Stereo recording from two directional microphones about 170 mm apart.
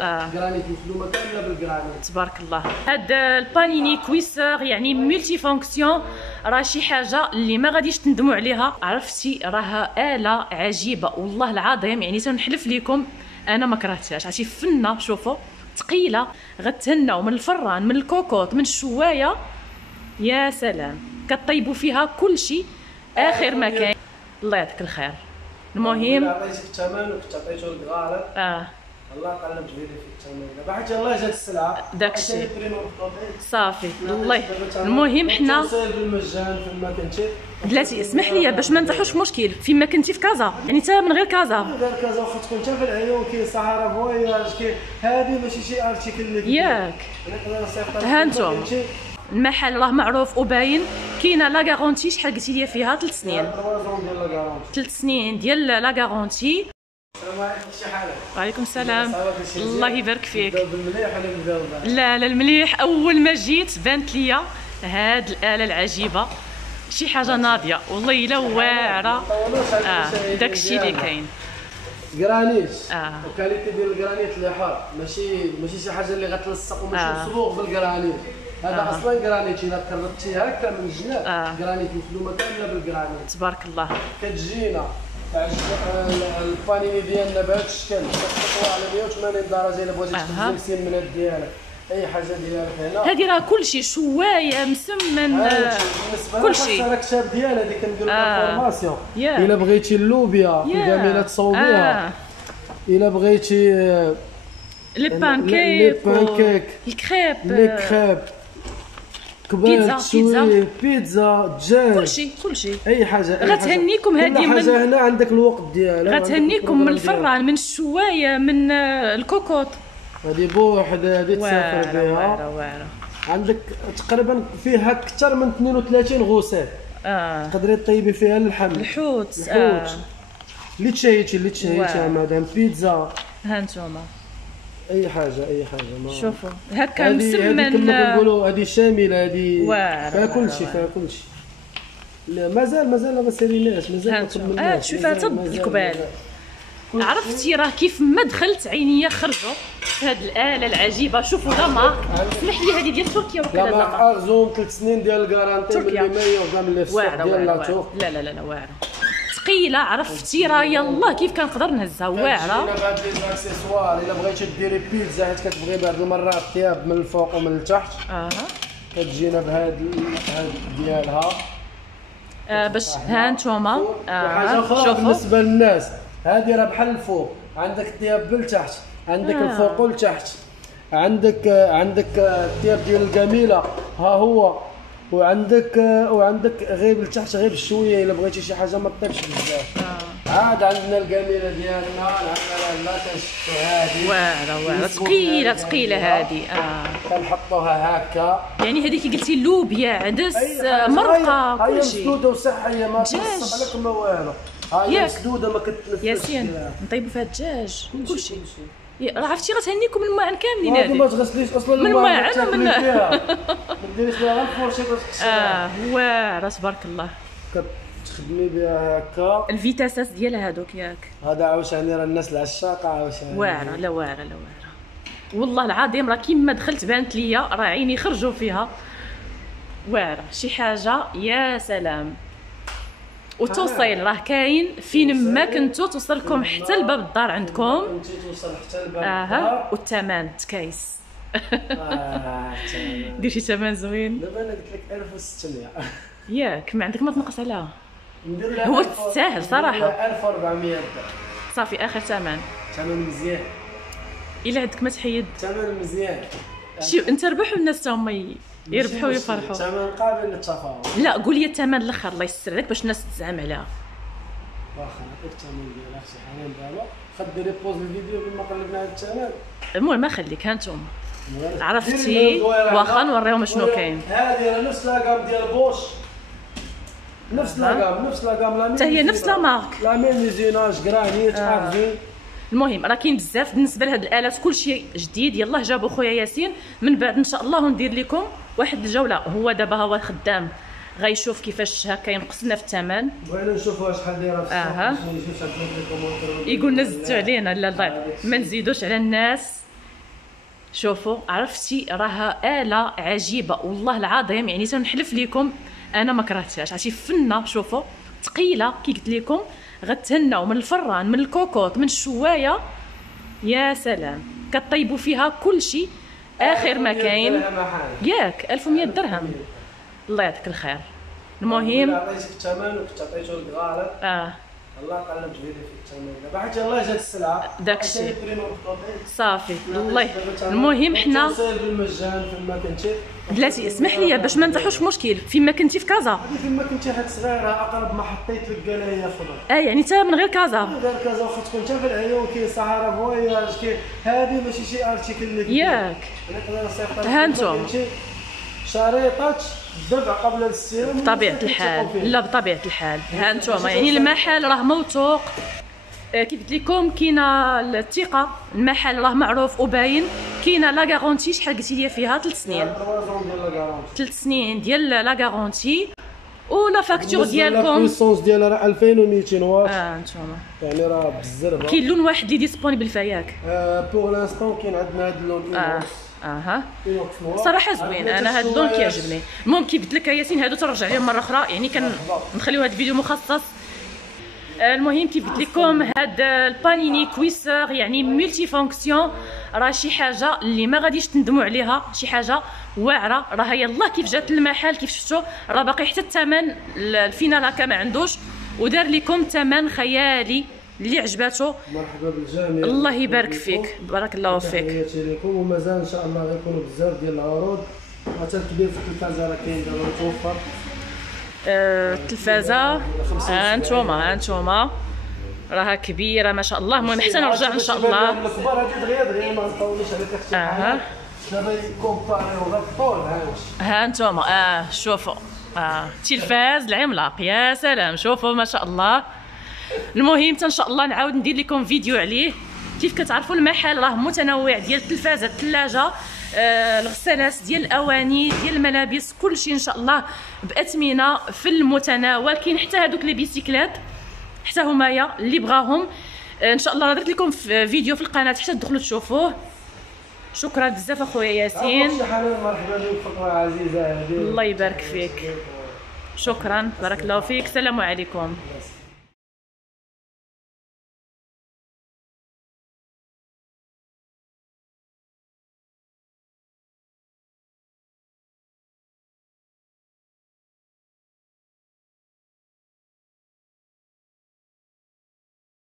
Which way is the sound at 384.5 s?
5° right (ahead or behind).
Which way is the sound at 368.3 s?
45° left (ahead or behind).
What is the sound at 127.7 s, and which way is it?
Speech, 45° left (ahead or behind).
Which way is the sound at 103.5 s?
50° left (ahead or behind).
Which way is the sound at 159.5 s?
Centre (ahead or behind).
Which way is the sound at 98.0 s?
5° right (ahead or behind).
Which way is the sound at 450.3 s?
5° right (ahead or behind).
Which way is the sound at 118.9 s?
5° right (ahead or behind).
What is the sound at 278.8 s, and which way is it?
Speech, 20° right (ahead or behind).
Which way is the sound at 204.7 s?
15° left (ahead or behind).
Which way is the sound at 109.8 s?
Centre (ahead or behind).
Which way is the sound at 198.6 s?
Centre (ahead or behind).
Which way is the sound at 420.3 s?
5° right (ahead or behind).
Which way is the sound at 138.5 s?
50° left (ahead or behind).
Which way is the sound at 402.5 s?
10° right (ahead or behind).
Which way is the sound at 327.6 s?
5° right (ahead or behind).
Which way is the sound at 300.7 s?
5° right (ahead or behind).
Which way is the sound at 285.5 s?
5° right (ahead or behind).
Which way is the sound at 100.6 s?
5° right (ahead or behind).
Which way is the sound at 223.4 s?
10° right (ahead or behind).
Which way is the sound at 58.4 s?
5° right (ahead or behind).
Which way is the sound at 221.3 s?
40° left (ahead or behind).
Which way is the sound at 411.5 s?
Centre (ahead or behind).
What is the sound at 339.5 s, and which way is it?
Speech, 15° right (ahead or behind).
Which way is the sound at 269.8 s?
Centre (ahead or behind).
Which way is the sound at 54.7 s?
10° right (ahead or behind).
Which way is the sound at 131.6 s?
45° left (ahead or behind).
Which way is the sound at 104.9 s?
Centre (ahead or behind).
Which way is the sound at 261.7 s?
5° right (ahead or behind).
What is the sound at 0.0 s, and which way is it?
A woman's voice, centre (ahead or behind).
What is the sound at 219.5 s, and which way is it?
A woman's voice, 15° right (ahead or behind).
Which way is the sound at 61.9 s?
10° right (ahead or behind).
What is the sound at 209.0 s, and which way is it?
Speech, 5° right (ahead or behind).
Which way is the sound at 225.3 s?
5° right (ahead or behind).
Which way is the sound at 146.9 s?
Centre (ahead or behind).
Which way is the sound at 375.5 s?
10° right (ahead or behind).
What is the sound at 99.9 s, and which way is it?
Speech, 50° left (ahead or behind).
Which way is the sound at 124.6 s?
45° left (ahead or behind).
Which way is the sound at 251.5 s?
5° right (ahead or behind).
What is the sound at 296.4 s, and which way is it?
A woman's voice, 5° right (ahead or behind).